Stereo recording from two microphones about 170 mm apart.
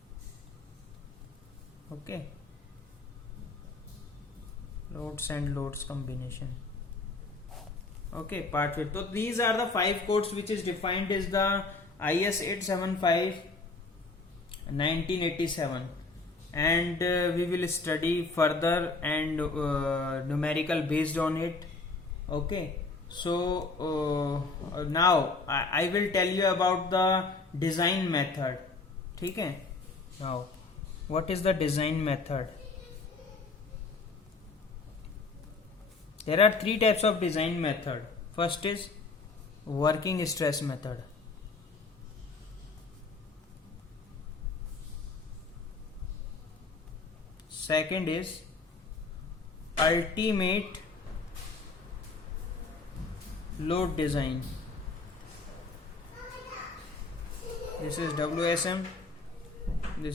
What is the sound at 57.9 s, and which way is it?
Speech, 25° left (ahead or behind).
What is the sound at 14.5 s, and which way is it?
Speech, 30° left (ahead or behind).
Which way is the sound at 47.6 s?
25° left (ahead or behind).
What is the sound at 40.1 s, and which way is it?
Speech, 20° left (ahead or behind).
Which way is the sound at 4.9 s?
10° left (ahead or behind).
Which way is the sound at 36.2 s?
35° left (ahead or behind).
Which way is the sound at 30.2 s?
35° left (ahead or behind).